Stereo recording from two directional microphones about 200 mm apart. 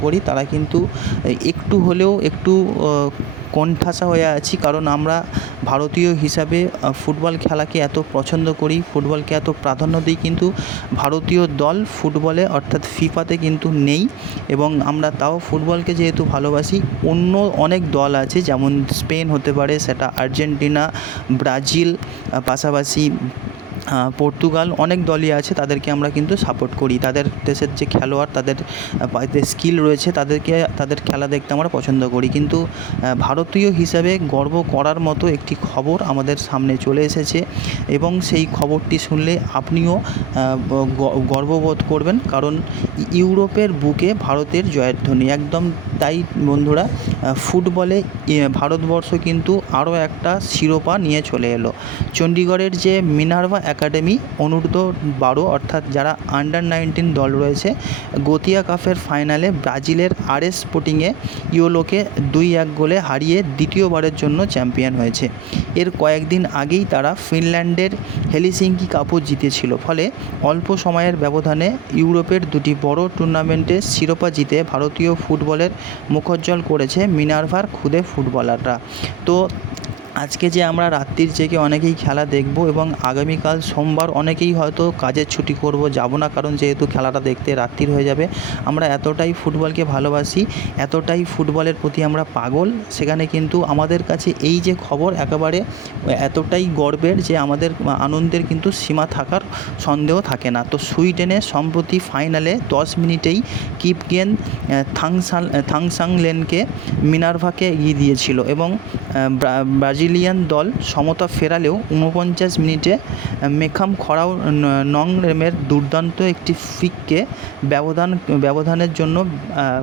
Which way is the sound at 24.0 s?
45° right (ahead or behind).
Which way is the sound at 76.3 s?
40° right (ahead or behind).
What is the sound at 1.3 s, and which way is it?
Speech, 40° right (ahead or behind).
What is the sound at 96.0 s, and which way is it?
Speech, 30° right (ahead or behind).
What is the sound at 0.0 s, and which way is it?
Speech, 30° right (ahead or behind).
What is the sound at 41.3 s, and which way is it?
Speech, 40° right (ahead or behind).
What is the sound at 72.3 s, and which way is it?
Speech, 45° right (ahead or behind).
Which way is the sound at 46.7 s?
30° right (ahead or behind).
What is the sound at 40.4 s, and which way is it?
Speech, 25° right (ahead or behind).